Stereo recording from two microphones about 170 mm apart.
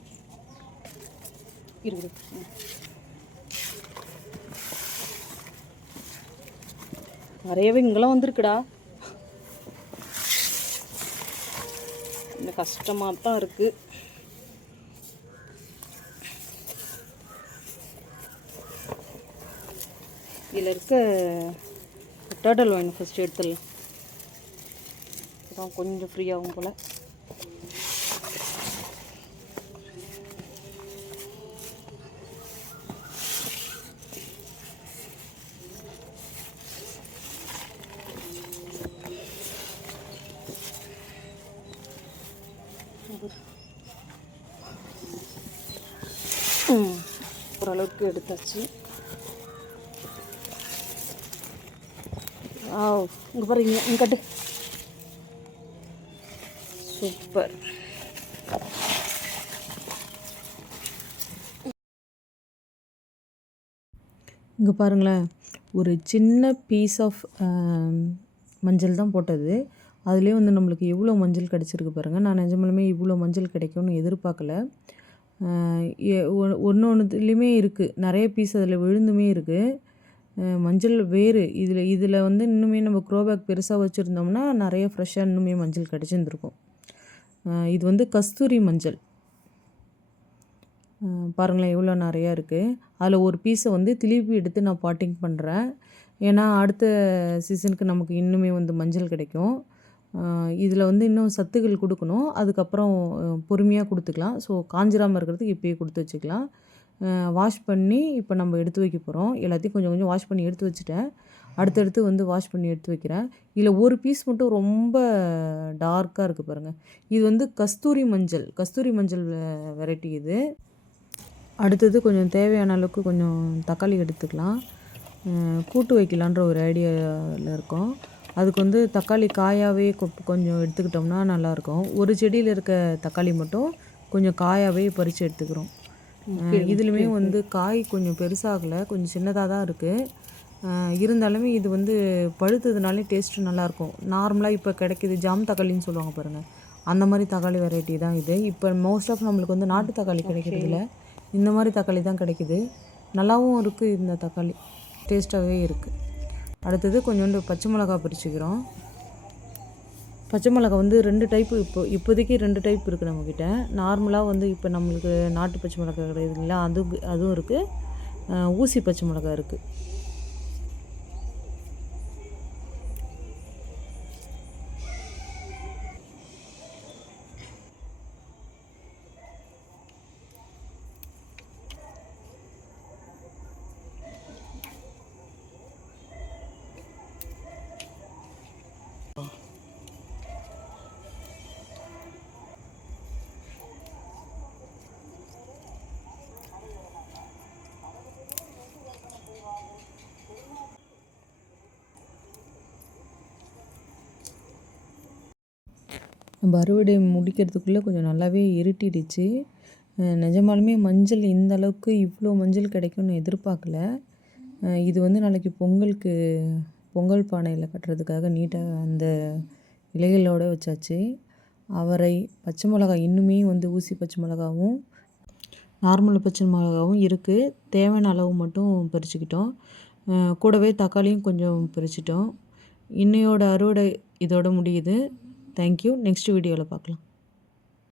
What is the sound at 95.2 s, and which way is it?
Speech, 15° left (ahead or behind).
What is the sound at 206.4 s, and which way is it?
A woman's voice, 25° left (ahead or behind).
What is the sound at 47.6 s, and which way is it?
Speech, 20° left (ahead or behind).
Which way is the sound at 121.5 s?
20° left (ahead or behind).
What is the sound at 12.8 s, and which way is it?
Speech, 30° left (ahead or behind).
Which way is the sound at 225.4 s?
40° left (ahead or behind).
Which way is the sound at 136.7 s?
15° left (ahead or behind).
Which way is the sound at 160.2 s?
5° left (ahead or behind).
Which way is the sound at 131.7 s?
5° right (ahead or behind).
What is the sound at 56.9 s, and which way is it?
Speech, 10° left (ahead or behind).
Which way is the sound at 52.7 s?
25° left (ahead or behind).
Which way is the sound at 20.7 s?
40° left (ahead or behind).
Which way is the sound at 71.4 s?
15° left (ahead or behind).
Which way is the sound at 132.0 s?
15° left (ahead or behind).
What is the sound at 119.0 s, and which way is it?
Speech, 15° left (ahead or behind).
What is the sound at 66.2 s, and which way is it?
Speech, 15° left (ahead or behind).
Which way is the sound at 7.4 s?
30° left (ahead or behind).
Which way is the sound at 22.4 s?
35° left (ahead or behind).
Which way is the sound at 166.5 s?
10° left (ahead or behind).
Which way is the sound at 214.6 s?
20° left (ahead or behind).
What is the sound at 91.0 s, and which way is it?
Speech, 15° left (ahead or behind).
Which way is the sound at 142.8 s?
15° left (ahead or behind).